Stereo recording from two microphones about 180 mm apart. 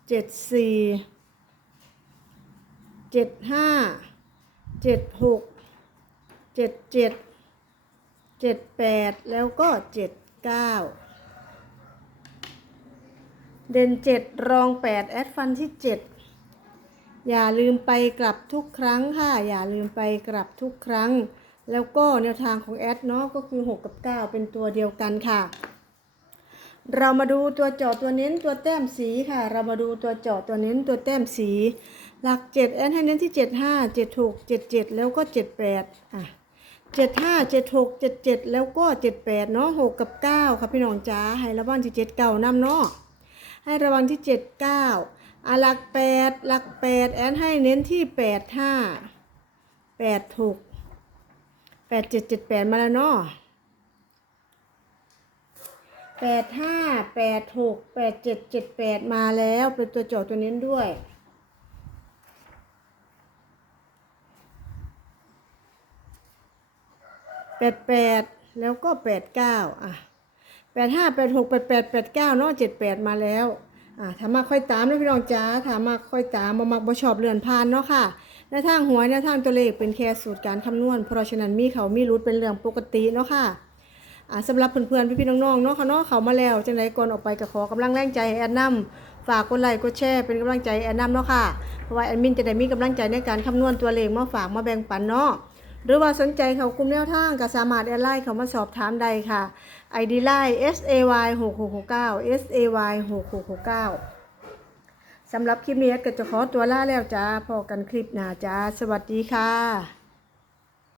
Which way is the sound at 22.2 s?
35° right (ahead or behind).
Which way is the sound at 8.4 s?
40° right (ahead or behind).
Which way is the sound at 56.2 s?
30° right (ahead or behind).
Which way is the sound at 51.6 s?
40° right (ahead or behind).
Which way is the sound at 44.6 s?
35° right (ahead or behind).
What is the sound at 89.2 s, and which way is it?
A woman's voice, centre (ahead or behind).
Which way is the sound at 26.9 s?
20° right (ahead or behind).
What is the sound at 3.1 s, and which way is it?
A woman's voice, 40° right (ahead or behind).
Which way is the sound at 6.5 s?
40° right (ahead or behind).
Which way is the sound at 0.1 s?
40° right (ahead or behind).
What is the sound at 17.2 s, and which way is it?
A woman's voice, 35° right (ahead or behind).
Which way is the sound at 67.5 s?
40° right (ahead or behind).